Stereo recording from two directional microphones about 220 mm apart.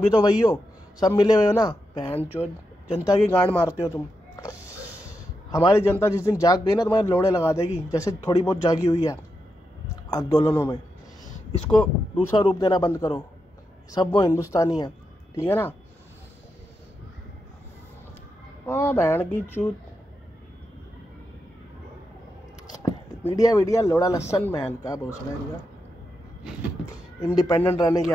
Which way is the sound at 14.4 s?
15° left (ahead or behind).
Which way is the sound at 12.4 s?
20° left (ahead or behind).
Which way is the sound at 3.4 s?
10° left (ahead or behind).